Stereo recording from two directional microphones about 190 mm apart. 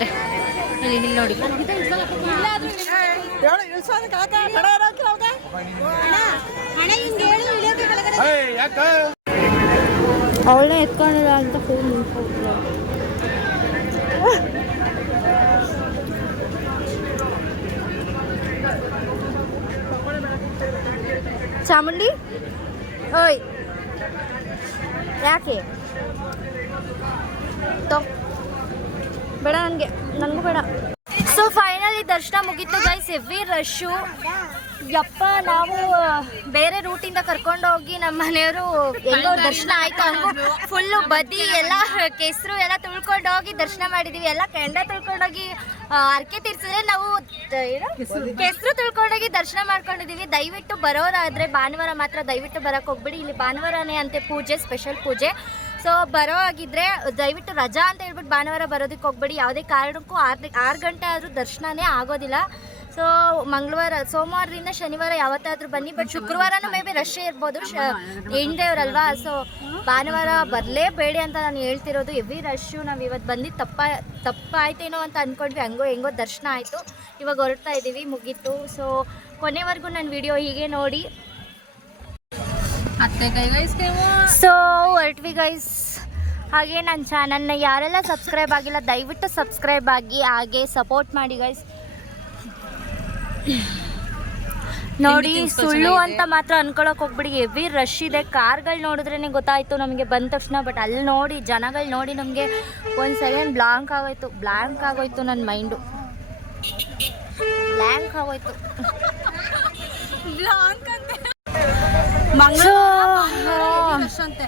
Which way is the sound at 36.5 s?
5° right (ahead or behind).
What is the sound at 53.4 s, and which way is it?
Speech, 10° right (ahead or behind).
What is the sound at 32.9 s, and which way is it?
A woman's voice, centre (ahead or behind).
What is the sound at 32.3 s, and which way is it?
Speech, 25° left (ahead or behind).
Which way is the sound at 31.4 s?
10° right (ahead or behind).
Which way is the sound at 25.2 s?
15° left (ahead or behind).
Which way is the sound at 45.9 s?
5° left (ahead or behind).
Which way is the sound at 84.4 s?
10° right (ahead or behind).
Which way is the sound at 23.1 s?
15° left (ahead or behind).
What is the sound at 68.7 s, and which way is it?
Speech, centre (ahead or behind).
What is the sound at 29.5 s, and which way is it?
A woman's voice, centre (ahead or behind).